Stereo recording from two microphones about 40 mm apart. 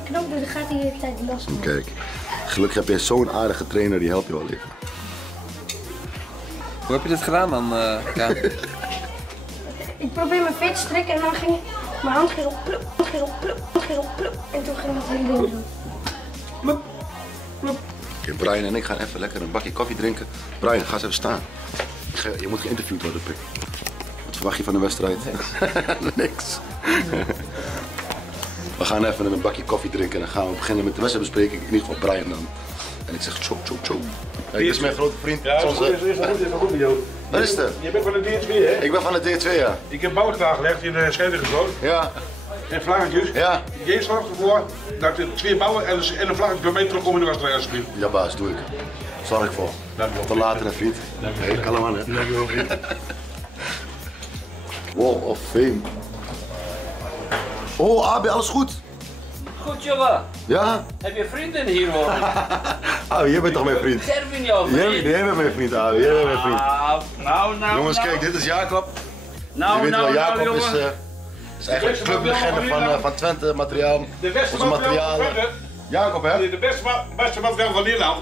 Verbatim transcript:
Knop, dan gaat hij de hele tijd los. Kijk, gelukkig heb je zo'n aardige trainer, die helpt je wel even. Hoe heb je dit gedaan dan, uh, ja? Ik probeer mijn veer te strekken en dan ging mijn hand ging op plup, ging op plup, ging op plup. En toen ging dat hele ding doen. Plup, plup. Oké, Brian en ik gaan even lekker een bakje koffie drinken. Brian, ga eens even staan. Je moet geïnterviewd worden, Pik. Wat verwacht je van de wedstrijd? Niks. We gaan even een bakje koffie drinken en dan gaan we beginnen met de wedstrijdbespreking. In ieder geval Brian dan. En ik zeg chok, chok, chok. Hey, dit is mijn grote vriend. Ja, dat is, is, is wel goed, is wel goed, Jo. Wat is het? Je bent van de D twee, hè? Ik ben van de D twee, ja. Ik heb ballen klaargelegd in de Scheidingenvloot. Ja. En vlaggetjes. Ja. Jij zorgt ervoor dat er twee ballen en een vlaggetje bij mij terugkomen in de wedstrijd, alsjeblieft. Ja, baas, doe ik. Zorg ik voor. Dankjewel. Tot later, hè, vriend. Dankjewel. Hey, kalm man, hè. Dankjewel, vriend. Wall of Fame. Oh, Abi, alles goed? Goed, jongen. Ja? Heb je vrienden hier wonen? Ah, jij bent toch mijn vriend? Gervin, jouw vriend? Jij bent mijn vriend, Abi. Jij bent mijn vriend. Nou, nou, nou. Jongens, nou. Kijk, dit is Jacob. Nou, je weet nou, wel, Jacob nou, is, uh, is eigenlijk de clublegende van, uh, van Twente materiaal. De beste materiaal. Jacob, hè? De beste, beste materiaal van Nederland.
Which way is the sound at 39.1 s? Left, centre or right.
Centre.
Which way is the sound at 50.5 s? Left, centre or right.
Centre.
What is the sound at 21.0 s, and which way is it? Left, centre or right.
Speech, centre.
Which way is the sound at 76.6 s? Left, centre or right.
Left.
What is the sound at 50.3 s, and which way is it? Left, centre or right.
Speech, centre.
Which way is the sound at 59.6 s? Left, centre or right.
Centre.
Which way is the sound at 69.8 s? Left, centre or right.
Centre.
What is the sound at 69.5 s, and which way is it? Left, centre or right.
Speech, centre.